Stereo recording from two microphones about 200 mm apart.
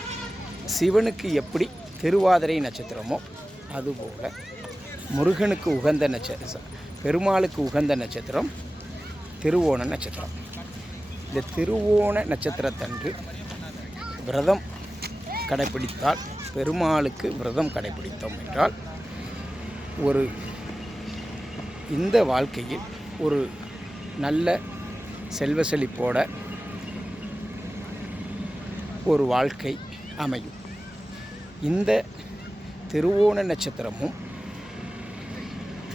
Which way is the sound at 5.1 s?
5° right (ahead or behind).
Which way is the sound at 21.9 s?
Centre (ahead or behind).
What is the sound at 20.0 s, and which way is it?
Speech, 5° right (ahead or behind).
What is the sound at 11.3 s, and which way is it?
Speech, 5° right (ahead or behind).